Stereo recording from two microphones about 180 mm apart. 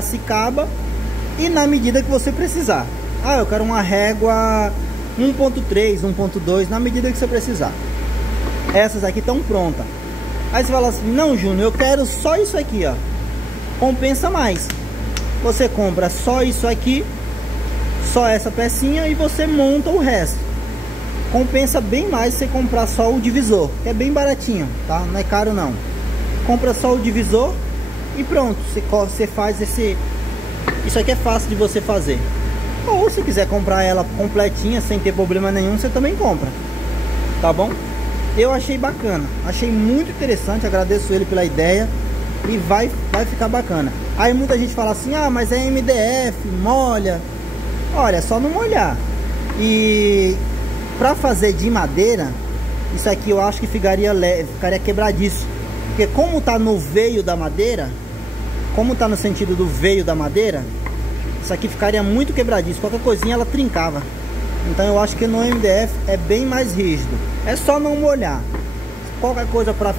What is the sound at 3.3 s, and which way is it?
Speech, 10° right (ahead or behind).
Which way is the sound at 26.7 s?
10° right (ahead or behind).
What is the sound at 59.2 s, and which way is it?
Speech, 15° right (ahead or behind).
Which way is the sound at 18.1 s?
10° right (ahead or behind).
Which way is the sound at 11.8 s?
20° right (ahead or behind).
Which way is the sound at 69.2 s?
10° right (ahead or behind).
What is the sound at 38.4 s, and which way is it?
Speech, 10° right (ahead or behind).